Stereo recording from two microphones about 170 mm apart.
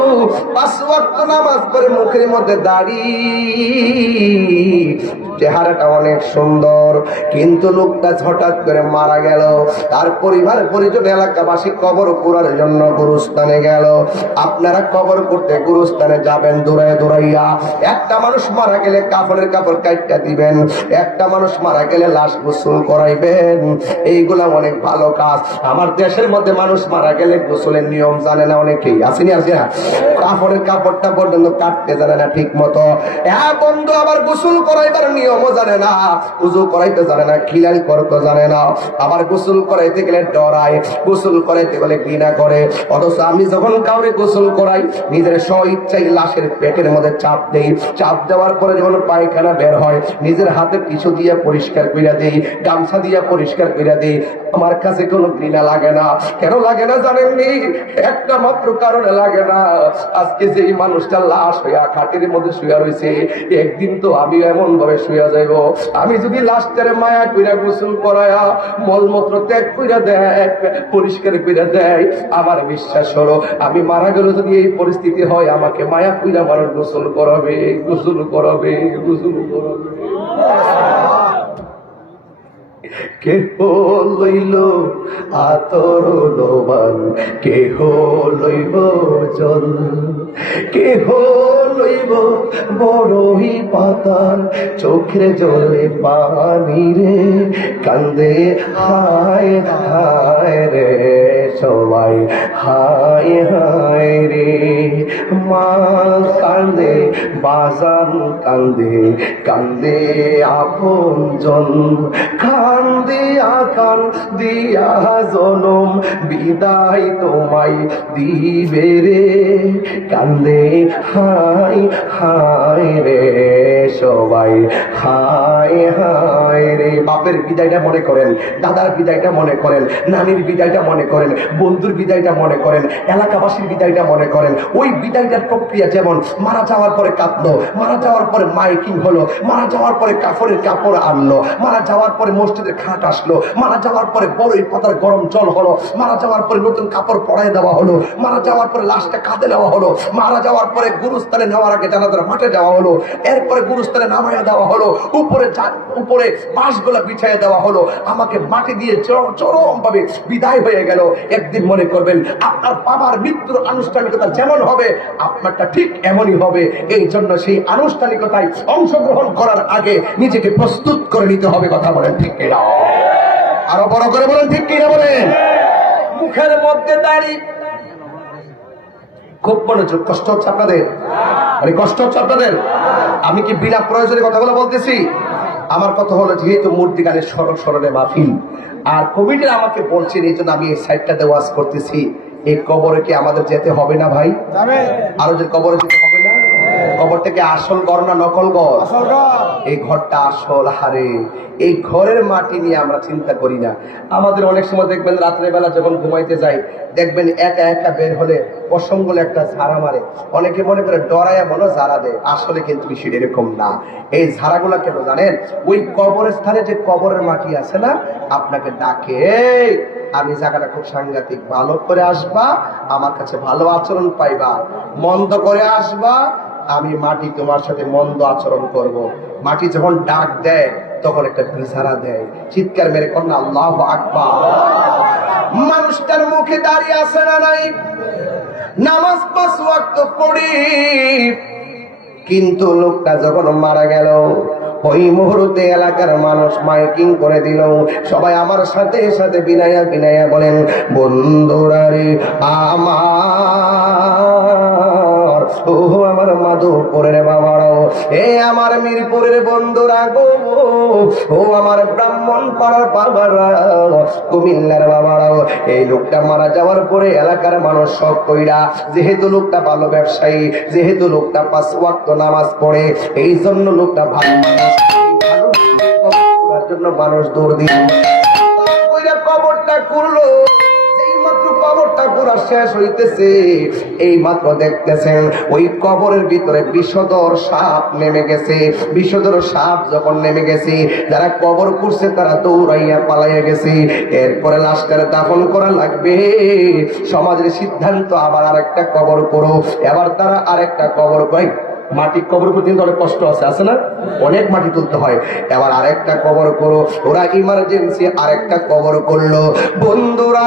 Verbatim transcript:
পাঁচ ওয়াক্ত নামাজ পড়ে মুখের মধ্যে দাড়ি, চেহারাটা অনেক সুন্দর, কিন্তু লোকটা হঠাৎ করে মারা গেল। তার পরিবার পরিজন এলাকাবাসী কবর করার জন্য গুরুস্থানে গেল। আপনারা কবর করতে গুরুস্থানে যাবেন দৌড়ায় দৌড়াইয়া। একটা মানুষ মারা গেলে কাফনের কাপড় কাটটা দিবেন, একটা মানুষ মারা গেলে লাশ গোসল করাইবেন। এইগুলা অনেক ভালো কাজ। আমার দেশের মধ্যে মানুষ মারা গেলে গোসলের নিয়ম জানে না অনেকেই, আসেনি আসে না, কাপড়ের কাপড়টা পর্যন্ত কাটতে জানে না ঠিক মতো। হ্যাঁ বন্ধু, আবার গোসল করাইবার নিয়মও জানে না, উজু করাইতে জানে না, খিলাল করতে জানে না। আবার গোসল করাইতে গেলে ডরায়, গোসল করাইতে গেলে ঘৃণা করে। অথচ আমি যখন কাউরে গোসল করাই, নিজের স্ব ইচ্ছাই লাশের পেটের মধ্যে চাপ দেই। চাপ দেওয়ার পরে যখন পায়খানা বের হয়, নিজের হাতে টিস্যু দিয়ে পরিষ্কার কইরা দেই, গামছা দিয়ে পরিষ্কার কইরা দেই। আমার কাছে কোনো ঘৃণা লাগে না। কেন লাগে না জানেননি? একটা মাত্র কারণে লাগে না, আজকে যে এই মানুষটা লাশ হইয়া খাটের মধ্যে শুয়ে রয়েছে, একদিন তো আমি এমন ভাবে শুয়ে যাইব। আমি যদি লাশটারে মায়া কইরা গোসল করায়া মলমূত্র ত্যাগ কইরা দেয়, পরিষ্কার কইরা দেয়, আমার বিশ্বাস হলো আমি মারা গেলে যদি এই পরিস্থিতি হয়, আমাকে মায়া কইরা মানুষ গোসল করাবে, গোসল করাবে, গোসল করাবে। কেহ লইল আতর লোবান, কেহ লইব জল, কেহ লইব বড়ই পাতার চোখের জলে পানি রে, কান্দে হায় হায় রে সবাই, হায় হায় রে। মা কান্দে, বাজান কান্দে, কান্দে আপন জন, কান্দিয়া কান্দিয়া জনম বিদায় তোমায় দিবে রে, কান্দে হায় হায় রে সবাই, হায় হায় রে। বাপের বিদায়টা মনে করেন, দাদার বিদায়টা মনে করেন, নানির বিদায়টা মনে করেন, বন্ধুর বিদায়টা মনে করেন, এলাকাবাসীর বিদায়টা মনে করেন। ওই বিদায়টার প্রক্রিয়া যেমন মারা যাওয়ার পরে কাঁদলো, মারা যাওয়ার পরে মাইকিং হলো, মারা যাওয়ার পরে কাপড়ের কাপড় আনলো, মারা যাওয়ার পরে মসজিদের খাট আসলো, মারা যাওয়ার পরে বড়ই পাতার গরম জল হলো, মারা যাওয়ার পরে নতুন কাপড় পরাই দেওয়া হলো, মারা যাওয়ার পরে লাশটা কাঁধে নেওয়া হলো, মারা যাওয়ার পরে গুরুস্থানে নেওয়ার আগে জানাজার মাঠে যাওয়া হলো, এরপরে গুরুস্থানে নামাইয়া দেওয়া হলো, উপরে উপরে বাঁশগুলা বিছাইয়া দেওয়া হলো, আমাকে মাটি দিয়ে চরম ভাবে বিদায় হয়ে গেল। একদিন মনে করবেন আপনার বাবার মৃত্যুর আনুষ্ঠানিকতা যেমন হবে, আপনার ঠিক এমনই হবে। এই জন্য সেই আনুষ্ঠানিকতায় অংশগ্রহণ করার আগে নিজেকে প্রস্তুত করে নিতে হবে। কথা বলেন ঠিক কিনা? আরো বড় করে বলেন ঠিক কিনা বলেন। মুখের মধ্যে দাড়ি, খুব মনোযোগ। কষ্ট হচ্ছে আপনাদের? মানে কষ্ট হচ্ছে আপনাদের? আমি কি বিনা প্রয়োজনে কথাগুলো বলতেছি? আমার কথা হলো, যেহেতু মূর্তি গানের স্মরণ স্মরণে মাহফিল, আর কমিটিরা আমাকে বলছেন, এই জন্য আমি এই সাইডটাতে ওয়াজ করতেছি। এই কবরে কি আমাদের যেতে হবে না ভাই? আরো যে কবরে যেতে হবে না? কবর থেকে আসল ঘর না নকল ঘর? এই ঘরটা আসল। হারে, এই ঘরের মাটি নিয়ে আমরা চিন্তা করি না। আমাদের অনেক সময় দেখবেন রাত্রের বেলা যখন ঘুমাইতে যাই, দেখবেন একা একা বের হলে প্রসঙ্গ একটা ঝাড়া মারে। অনেকে মনে করে ডরায় মনে ঝাড়া দেয়, আসলে কিন্তু বিষয় এরকম না। এই ঝাড়াগুলা কেন জানেন? ওই কবরের স্থানে যে কবরের মাটি আছে না, আপনাকে ডাকে, আমি জায়গাটা খুব সাংঘাতিক, ভালো করে আসবা, আমার কাছে ভালো আচরণ পাইবা, মন্দ করে আসবা, আমি মাটি তোমার সাথে মন্দ আচরণ করব। মাটি যখন ডাক দেয় তখন একটা ঝাড়া দেয়, চিৎকার মেরে কন্যা আল্লাহু আকবার। মানুষটার মুখে দাঁড়িয়ে আছে না নাই? নামাজ পাঁচ ওয়াক্ত পড়ি, কিন্তু লোকটা যখন মারা গেল, ওই মুহূর্তে এলাকার মানুষ মাইকিং করে দিল, সবাই আমার সাথে সাথে বিনায়া বিনায়া বলেন, বন্ধুরা রে আমার, ও আমার মাধবপুরের বাবারাও, এ আমার মিরপুরের বন্ধুরা গো, ও আমার ব্রাহ্মণ পাড়ার বাবারা, কুমিল্লার বাবারাও, এই লোকটা মারা যাওয়ার পরে এলাকার মানুষ সব কইরা, যেহেতু লোকটা ভালো ব্যবসায়ী, যেহেতু লোকটা পাঁচ ওয়াক্ত নামাজ পড়ে, এই জন্য লোকটা ভালো জন্য মানুষ দৌড় দিল, কবরটা করলো। কবরটা পুরা শেষ হইতেছে, এই মাত্র দেখতেছেন ওই কবরের ভিতরে বিষধর সাপ নেমে গেছে। বিষধর সাপ যখন নেমে গেছে, যারা কবর করছে তারা দৌড়াইয়া পালাইয়া গেছে। এরপরে লাশটারে দাফন করা লাগবে, সমাজের সিদ্ধান্ত আবার আরেকটা কবর করো। এবার তারা আরেকটা কবর করে, মাটি কবর করতে অনেক কষ্ট আছে আছে না, অনেক মাটি তুলতে হয়। এবার আরেকটা কবর করো, ওরা ইমার্জেন্সি আরেকটা কবর করলো। বন্ধুরা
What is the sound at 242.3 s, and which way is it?
Mantra, 60° left (ahead or behind).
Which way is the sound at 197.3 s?
60° left (ahead or behind).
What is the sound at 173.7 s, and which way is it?
A man's voice, 60° left (ahead or behind).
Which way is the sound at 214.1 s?
60° left (ahead or behind).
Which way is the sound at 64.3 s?
60° left (ahead or behind).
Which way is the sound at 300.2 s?
60° left (ahead or behind).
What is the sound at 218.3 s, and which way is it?
A man's voice, 60° left (ahead or behind).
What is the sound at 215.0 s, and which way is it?
A man's voice, 60° left (ahead or behind).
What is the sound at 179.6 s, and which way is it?
A man's voice, 60° left (ahead or behind).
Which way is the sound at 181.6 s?
60° left (ahead or behind).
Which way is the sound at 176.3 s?
60° left (ahead or behind).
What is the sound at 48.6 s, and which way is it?
A man's voice, 60° left (ahead or behind).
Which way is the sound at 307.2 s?
60° left (ahead or behind).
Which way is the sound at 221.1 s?
60° left (ahead or behind).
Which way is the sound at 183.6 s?
60° left (ahead or behind).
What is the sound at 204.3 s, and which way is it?
A man's voice, 60° left (ahead or behind).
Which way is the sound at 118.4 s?
60° left (ahead or behind).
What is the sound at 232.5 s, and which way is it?
A man's voice, 60° left (ahead or behind).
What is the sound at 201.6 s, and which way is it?
A man's voice, 60° left (ahead or behind).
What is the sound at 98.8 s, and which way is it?
Music, 60° left (ahead or behind).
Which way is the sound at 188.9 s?
60° left (ahead or behind).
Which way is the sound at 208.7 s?
60° left (ahead or behind).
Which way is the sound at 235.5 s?
65° left (ahead or behind).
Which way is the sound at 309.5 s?
65° left (ahead or behind).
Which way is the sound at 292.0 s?
65° left (ahead or behind).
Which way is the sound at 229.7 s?
60° left (ahead or behind).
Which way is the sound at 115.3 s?
60° left (ahead or behind).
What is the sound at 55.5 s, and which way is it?
A man's voice, 60° left (ahead or behind).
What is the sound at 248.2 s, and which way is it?
Mantra, 60° left (ahead or behind).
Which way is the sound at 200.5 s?
5° left (ahead or behind).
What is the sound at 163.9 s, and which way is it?
A man's voice, 60° left (ahead or behind).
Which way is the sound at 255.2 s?
60° left (ahead or behind).